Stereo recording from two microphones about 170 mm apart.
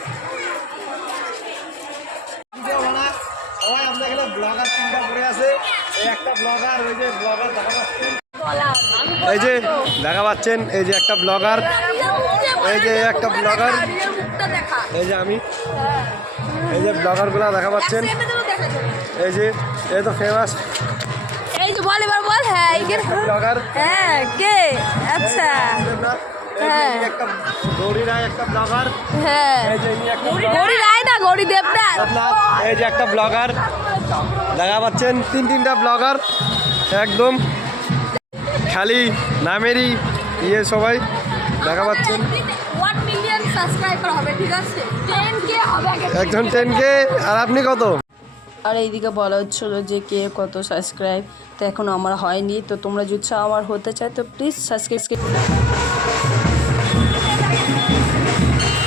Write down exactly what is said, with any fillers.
সবাই আমরা এখানে ব্লগার তিনটা পড়ে আছে, এই একটা ব্লগার, ওই যে ব্লগার দেখা পাচ্ছেন, এই যে দেখা পাচ্ছেন, এই যে একটা ব্লগার, এই যে একটা ব্লগার, এই যে আমি, এই যে ব্লগারগুলো দেখা পাচ্ছেন, এই যে এই তো ফেমাস, এই যে বল এবার বল, হ্যাঁ এই ব্লগার, হ্যাঁ কে, আচ্ছা হ্যাঁ একটা গৌরী রায় একটা ব্লগার, হ্যাঁ এই যে একটা গৌরী রায় না গৌরী দেবনাথ, এই যে একটা ব্লগার দেখা পাচ্ছেন, তিন তিনটা ব্লগার একদম খালি নামেরই ইয়ে, সবাই দেখা পাচ্ছেন। একজন টেন কে, আর আপনি কত? আর এইদিকে বলা হচ্ছিলো যে কে কত সাবস্ক্রাইব, তো এখন আমার হয়নি, তো তোমরা যদি আমার হতে চাই তো প্লিজ সাবস্ক্রাইব।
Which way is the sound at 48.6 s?
25° left (ahead or behind).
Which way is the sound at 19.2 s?
5° right (ahead or behind).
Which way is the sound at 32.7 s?
5° right (ahead or behind).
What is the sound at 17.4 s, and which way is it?
Speech, 5° right (ahead or behind).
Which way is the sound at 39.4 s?
5° right (ahead or behind).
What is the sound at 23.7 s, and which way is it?
Speech, 15° left (ahead or behind).